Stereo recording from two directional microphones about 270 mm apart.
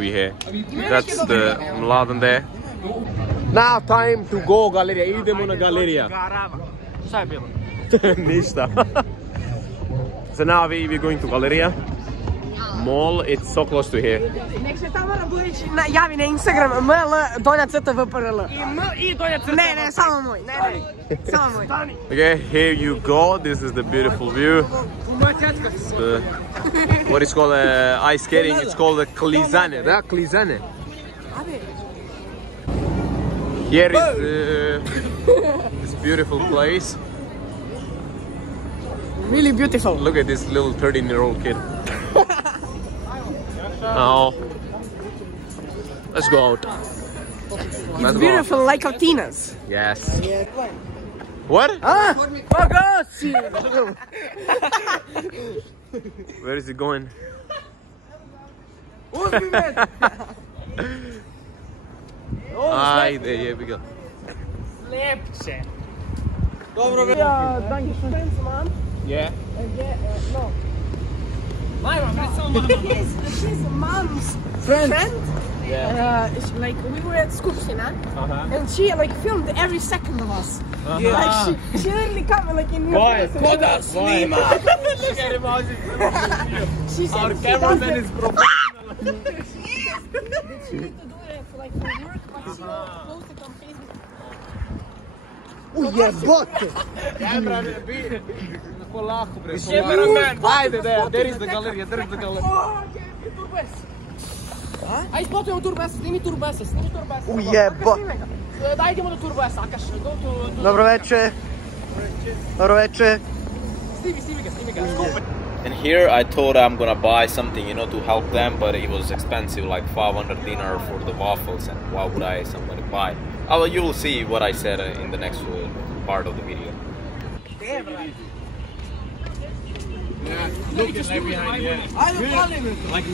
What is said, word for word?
Here. That's the Mladen there. Now time to go Galleria. Idemo na Galleria. Ništa. So now we we're going to Galleria Mall. It's so close to here. Nek se tamo javi na Instagram M L Donja C T V P R L. I M I Donja C T V. Ne, ne, samo moj. Ne, ne. Samo moj. Okay, here you go. This is the beautiful view. The, what is called uh, ice skating? It's called the Klizane. Da, Klizane. Here is uh, this beautiful place. Really beautiful. Look at this little thirteen-year-old kid. Now, let's go out. It's let's beautiful go like Atenas. Yes. What? Ah, where is he going? Ay, there, here we go. Lepše. Dobro, ja, danke schön, man. Yeah. No. My mom, it's so mom. She's mom's friend. friend. Yeah. Uh, it's like we were at Skupština, uh-huh. and she like filmed every second of us. Uh-huh. Yeah. Like she, she literally come like in real place. Why? Koda snima. She said our cameraman is professional. She is. She need to do it for like for work, but she will post it on Facebook. Ujebate! Camera, be polako bre. Cameraman, ajde there. There is the Galleria. There is the Galleria. Oh, okay, turbes. Aj spotujemo turbesa, snimi turbesa, snimi turbesa. Ujeba. Daj idemo do turbesa, Akaš. Dobro večer. Dobro večer. Snimi, snimi ga, snimi ga. And here I thought I'm gonna buy something, you know, to help them, but it was expensive, like five hundred dinar for the waffles, and why would I somebody buy? Oh, you will see what I said in the next part of the video. Yeah, look at that behind, yeah. I don't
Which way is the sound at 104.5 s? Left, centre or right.
Left.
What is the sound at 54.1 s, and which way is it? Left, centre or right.
Speech, left.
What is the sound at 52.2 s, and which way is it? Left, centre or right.
A man's voice, centre.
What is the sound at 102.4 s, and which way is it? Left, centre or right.
Speech, left.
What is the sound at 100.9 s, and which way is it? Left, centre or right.
Speech, left.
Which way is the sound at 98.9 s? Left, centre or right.
Centre.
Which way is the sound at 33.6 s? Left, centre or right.
Centre.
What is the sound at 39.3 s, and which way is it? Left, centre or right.
A man's voice, centre.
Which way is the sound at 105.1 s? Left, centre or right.
Left.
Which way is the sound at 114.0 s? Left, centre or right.
Centre.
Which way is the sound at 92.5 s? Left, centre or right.
Centre.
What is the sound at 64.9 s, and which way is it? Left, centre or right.
Speech, left.